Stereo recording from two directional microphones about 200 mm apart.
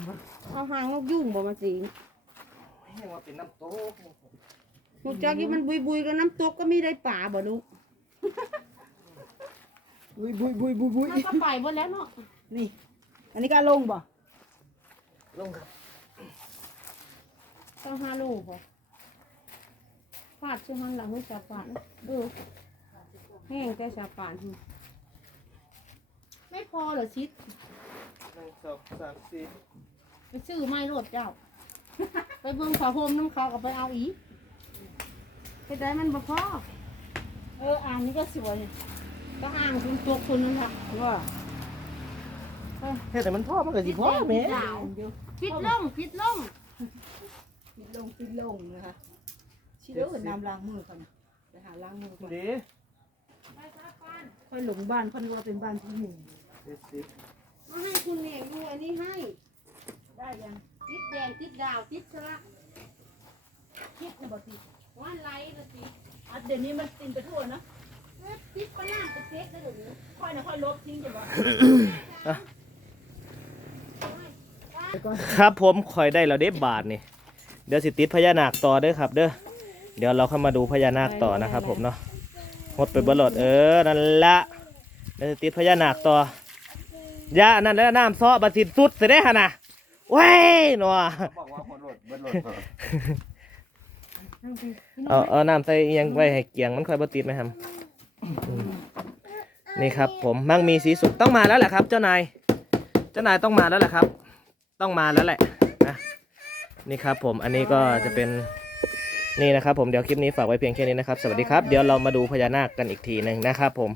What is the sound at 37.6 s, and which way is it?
Speech, 35° left (ahead or behind).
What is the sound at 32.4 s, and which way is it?
Speech, 25° left (ahead or behind).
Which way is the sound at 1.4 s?
50° right (ahead or behind).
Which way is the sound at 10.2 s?
40° right (ahead or behind).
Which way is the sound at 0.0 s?
15° left (ahead or behind).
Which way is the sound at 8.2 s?
5° right (ahead or behind).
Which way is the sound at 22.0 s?
50° left (ahead or behind).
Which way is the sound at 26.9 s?
30° left (ahead or behind).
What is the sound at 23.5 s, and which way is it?
Speech, 30° left (ahead or behind).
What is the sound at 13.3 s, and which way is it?
Speech, 40° right (ahead or behind).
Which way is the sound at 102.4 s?
30° left (ahead or behind).